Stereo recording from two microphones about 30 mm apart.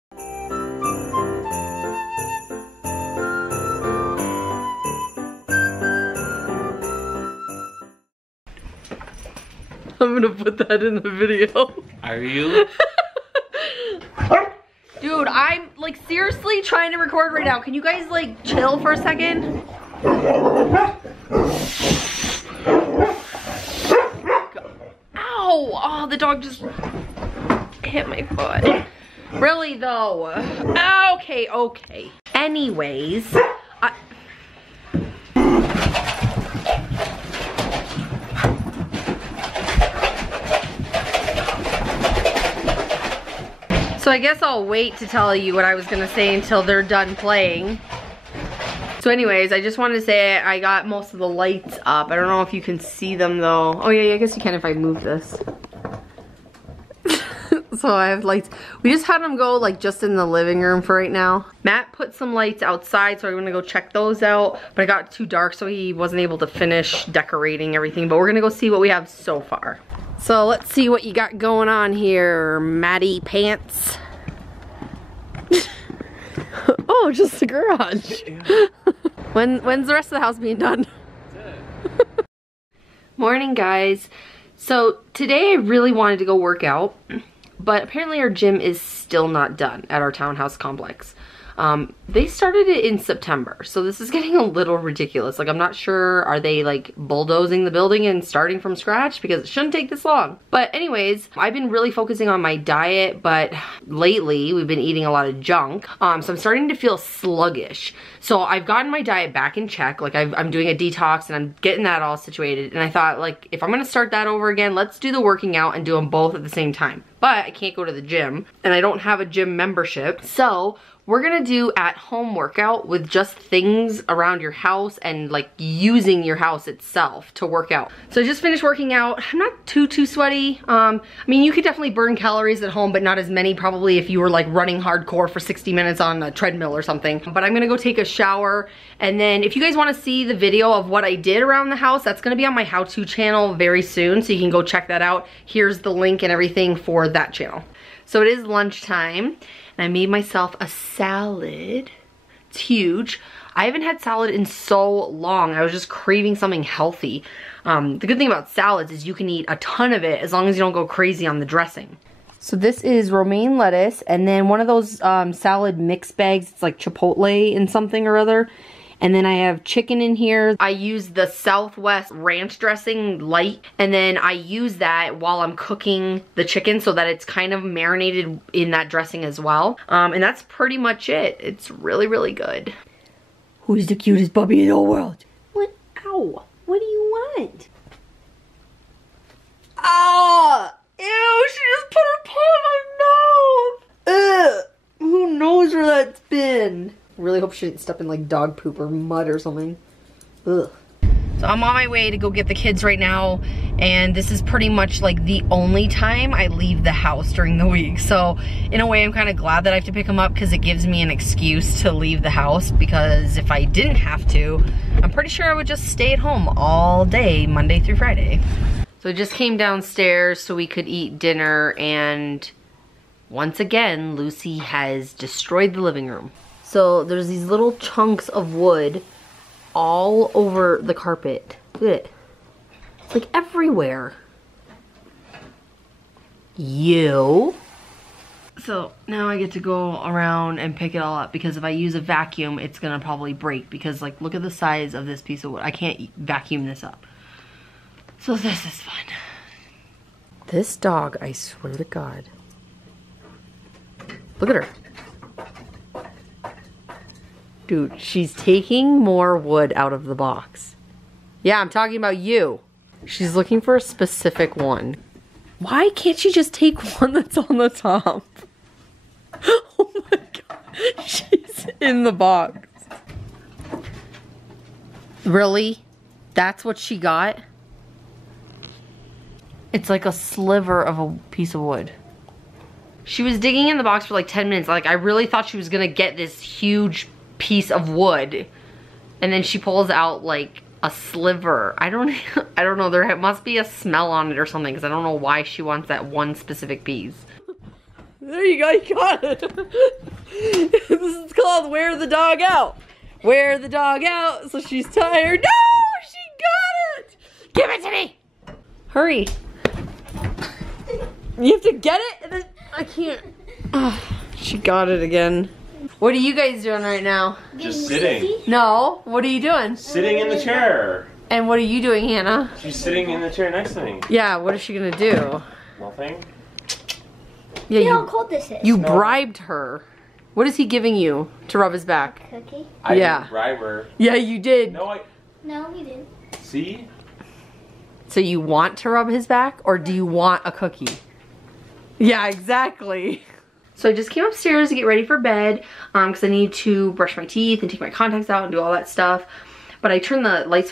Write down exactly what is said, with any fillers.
I'm gonna put that in the video. Are you? Dude, I'm like seriously trying to record right now. Can you guys like chill for a second? Ow! Oh, the dog just hit my foot. Really though. Okay, okay. Anyways, I... So I guess I'll wait to tell you what I was gonna say until they're done playing. So anyways, I just wanted to say I got most of the lights up. I don't know if you can see them though. Oh yeah, I guess you can if I move this. So I have lights. We just had them go like just in the living room for right now. Matt put some lights outside, so I'm gonna go check those out. But it got too dark, so he wasn't able to finish decorating everything. But we're gonna go see what we have so far. So let's see what you got going on here, Maddie Pants. Oh, just a garage. Yeah. when when's the rest of the house being done? Morning, guys. So today I really wanted to go work out, but apparently our gym is still not done at our townhouse complex. Um, they started it in September, so this is getting a little ridiculous. Like, I'm not sure, are they like bulldozing the building and starting from scratch? Because it shouldn't take this long. But anyways, I've been really focusing on my diet, but lately we've been eating a lot of junk. Um, so I'm starting to feel sluggish. So I've gotten my diet back in check. Like I've, I'm doing a detox and I'm getting that all situated. And I thought, like, if I'm gonna start that over again, let's do the working out and do them both at the same time. But I can't go to the gym and I don't have a gym membership. So we're gonna do at-home workout with just things around your house and like using your house itself to work out. So I just finished working out. I'm not too, too sweaty. Um, I mean, you could definitely burn calories at home, but not as many probably if you were like running hardcore for sixty minutes on a treadmill or something. But I'm gonna go take a shower. And then if you guys wanna see the video of what I did around the house, that's gonna be on my how-to channel very soon. So you can go check that out. Here's the link and everything for that channel. So it is lunchtime. I made myself a salad. It's huge. I haven't had salad in so long. I was just craving something healthy. Um, the good thing about salads is you can eat a ton of it as long as you don't go crazy on the dressing. So this is romaine lettuce and then one of those um, salad mix bags. It's like chipotle and something or other. And then I have chicken in here. I use the Southwest ranch dressing light. And then I use that while I'm cooking the chicken so that it's kind of marinated in that dressing as well. Um, and that's pretty much it. It's really, really good. Who is the cutest puppy in the whole world? What? Ow! What do you want? Ah! Ew! She just put her paw in my mouth! Ugh! Who knows where that's been? Really hope she didn't step in like dog poop or mud or something. Ugh. So I'm on my way to go get the kids right now, and this is pretty much like the only time I leave the house during the week. So in a way I'm kind of glad that I have to pick them up because it gives me an excuse to leave the house, because if I didn't have to, I'm pretty sure I would just stay at home all day, Monday through Friday. So I just came downstairs so we could eat dinner, and once again, Lucy has destroyed the living room. So there's these little chunks of wood all over the carpet. Look at it. It's like everywhere. You. So now I get to go around and pick it all up, because if I use a vacuum, it's gonna probably break, because like, look at the size of this piece of wood. I can't vacuum this up. So this is fun. This dog, I swear to God. Look at her. Dude, she's taking more wood out of the box. Yeah, I'm talking about you. She's looking for a specific one. Why can't she just take one that's on the top? Oh my God, she's in the box. Really? That's what she got? It's like a sliver of a piece of wood. She was digging in the box for like ten minutes. Like, I really thought she was gonna get this huge piece of wood, and then she pulls out like a sliver. I don't I don't know, there must be a smell on it or something, because I don't know why she wants that one specific piece. There you go, you got it. This is called wear the dog out. Wear the dog out so she's tired. No, she got it. Give it to me. Hurry. You have to get it and then I can't. Oh, she got it again. What are you guys doing right now? Just sitting. No, what are you doing? Sitting in the chair. And what are you doing, Hannah? She's sitting in the chair next to me. Yeah, what is she gonna do? Nothing. Yeah, See you, how cold this is. You no. bribed her. What is he giving you to rub his back? A cookie. I yeah. didn't bribe her. Yeah, you did. No, I. No, you didn't. See? So you want to rub his back, or do you want a cookie? Yeah, exactly. So I just came upstairs to get ready for bed um, because I need to brush my teeth and take my contacts out and do all that stuff. But I turned the lights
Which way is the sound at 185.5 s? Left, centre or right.
Centre.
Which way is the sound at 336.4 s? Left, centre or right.
Centre.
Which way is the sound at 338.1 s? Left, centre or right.
Centre.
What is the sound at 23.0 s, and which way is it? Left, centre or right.
Dog, centre.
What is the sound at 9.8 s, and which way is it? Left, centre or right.
Speech, centre.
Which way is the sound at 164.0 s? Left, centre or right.
Centre.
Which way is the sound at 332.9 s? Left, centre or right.
Centre.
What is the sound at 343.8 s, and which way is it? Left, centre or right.
Speech, centre.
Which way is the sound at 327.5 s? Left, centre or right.
Centre.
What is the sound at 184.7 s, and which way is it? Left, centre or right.
Speech, centre.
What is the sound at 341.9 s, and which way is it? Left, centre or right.
A woman's voice, centre.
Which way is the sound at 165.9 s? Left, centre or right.
Right.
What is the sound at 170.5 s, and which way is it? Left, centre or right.
Speech, centre.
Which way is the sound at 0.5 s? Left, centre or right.
Centre.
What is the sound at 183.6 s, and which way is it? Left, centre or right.
Speech, centre.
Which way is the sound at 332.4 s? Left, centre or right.
Centre.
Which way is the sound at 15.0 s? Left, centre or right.
Centre.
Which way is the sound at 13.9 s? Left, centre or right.
Centre.